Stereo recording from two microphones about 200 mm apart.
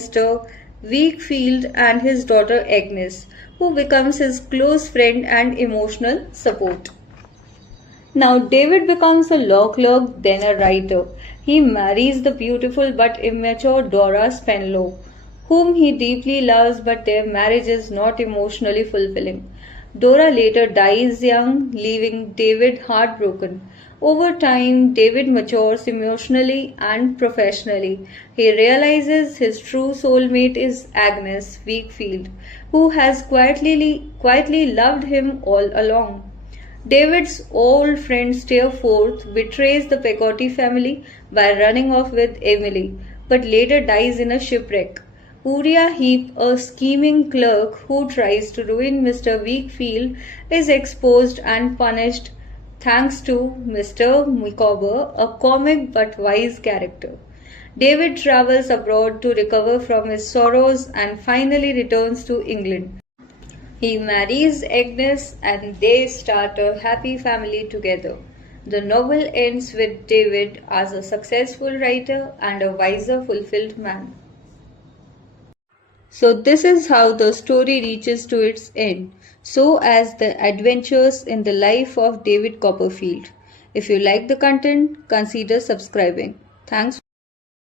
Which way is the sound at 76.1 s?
40° left (ahead or behind).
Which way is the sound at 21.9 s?
40° left (ahead or behind).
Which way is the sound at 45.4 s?
40° left (ahead or behind).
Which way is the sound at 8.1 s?
30° left (ahead or behind).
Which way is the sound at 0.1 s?
45° left (ahead or behind).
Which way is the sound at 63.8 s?
45° left (ahead or behind).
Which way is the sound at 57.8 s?
40° left (ahead or behind).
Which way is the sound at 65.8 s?
50° left (ahead or behind).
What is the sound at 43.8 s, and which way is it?
A woman's voice, 45° left (ahead or behind).